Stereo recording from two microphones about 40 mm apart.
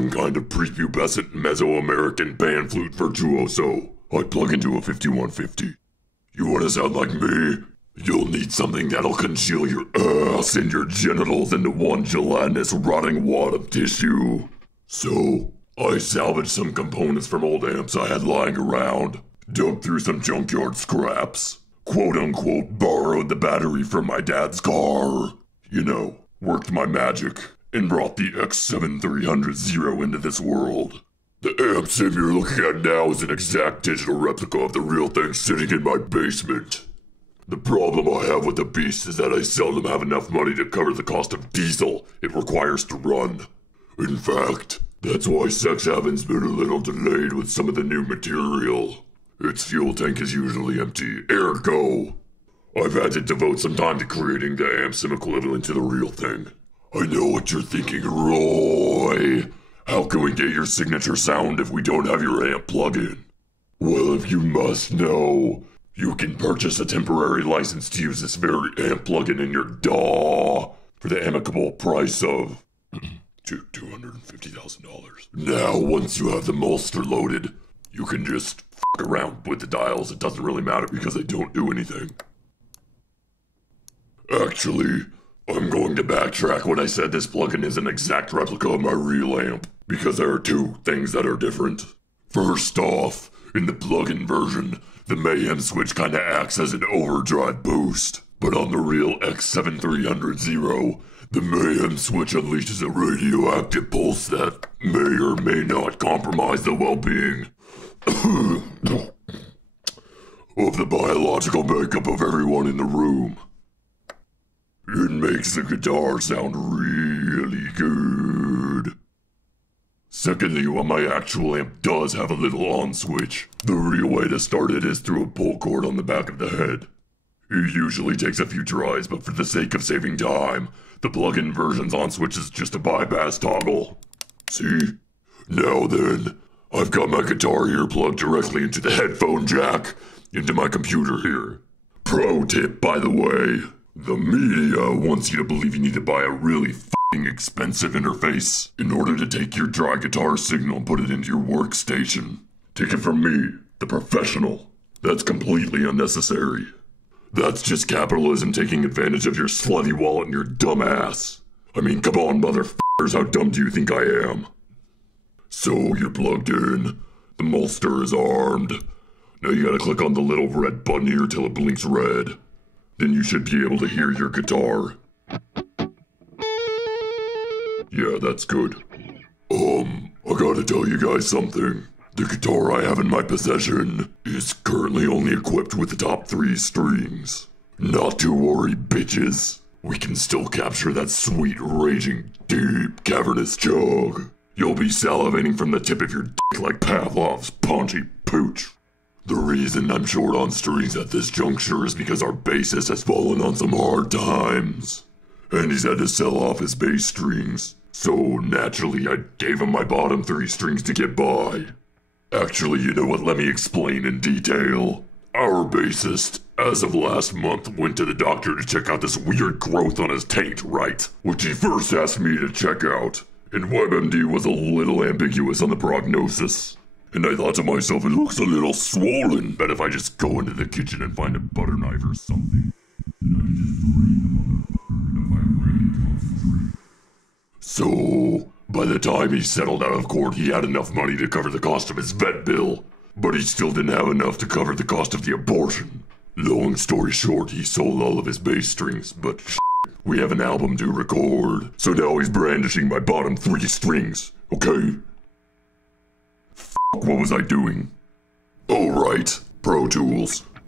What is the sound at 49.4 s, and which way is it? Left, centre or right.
Speech, centre.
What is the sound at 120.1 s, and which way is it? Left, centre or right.
Speech, centre.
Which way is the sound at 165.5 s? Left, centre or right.
Centre.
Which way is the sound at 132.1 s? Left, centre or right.
Centre.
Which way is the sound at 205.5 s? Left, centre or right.
Centre.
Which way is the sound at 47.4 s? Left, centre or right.
Centre.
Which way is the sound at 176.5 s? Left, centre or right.
Left.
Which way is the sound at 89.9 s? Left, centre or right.
Centre.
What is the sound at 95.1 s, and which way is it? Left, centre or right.
Speech, centre.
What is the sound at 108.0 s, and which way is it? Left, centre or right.
Throat clearing, left.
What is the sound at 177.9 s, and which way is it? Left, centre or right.
Speech, left.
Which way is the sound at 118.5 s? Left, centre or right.
Centre.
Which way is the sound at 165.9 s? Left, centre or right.
Centre.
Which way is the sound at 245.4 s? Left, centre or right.
Left.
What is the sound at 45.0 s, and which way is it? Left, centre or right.
Speech, centre.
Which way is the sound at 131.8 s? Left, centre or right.
Centre.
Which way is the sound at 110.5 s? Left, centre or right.
Centre.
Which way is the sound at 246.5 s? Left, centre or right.
Centre.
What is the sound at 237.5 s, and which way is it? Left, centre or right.
Speech, centre.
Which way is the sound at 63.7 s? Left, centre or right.
Left.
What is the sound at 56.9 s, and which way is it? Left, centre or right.
Speech, centre.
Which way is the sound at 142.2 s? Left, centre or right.
Centre.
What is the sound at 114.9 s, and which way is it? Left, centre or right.
Speech, centre.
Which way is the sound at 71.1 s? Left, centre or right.
Centre.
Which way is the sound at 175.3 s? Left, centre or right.
Left.